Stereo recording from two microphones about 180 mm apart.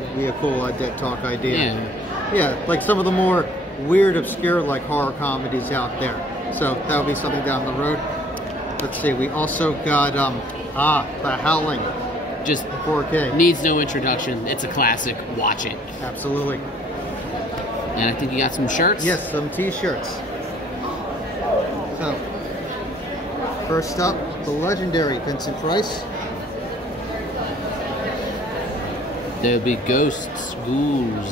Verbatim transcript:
Be a cool uh, Dead Talk idea. Yeah. Yeah, like some of the more weird, obscure, like horror comedies out there. So that'll be something down the road. Let's see. We also got um ah The Howling. Just four K. Needs no introduction. It's a classic. Watch it. Absolutely. And I think you got some shirts? Yes, some t-shirts. So, first up, the legendary Vincent Price. There'll be ghosts, ghouls,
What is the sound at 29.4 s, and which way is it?
Speech, 45° left (ahead or behind).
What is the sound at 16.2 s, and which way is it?
Speech, 10° left (ahead or behind).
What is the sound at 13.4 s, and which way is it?
Speech, 45° left (ahead or behind).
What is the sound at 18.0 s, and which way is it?
Speech, 50° left (ahead or behind).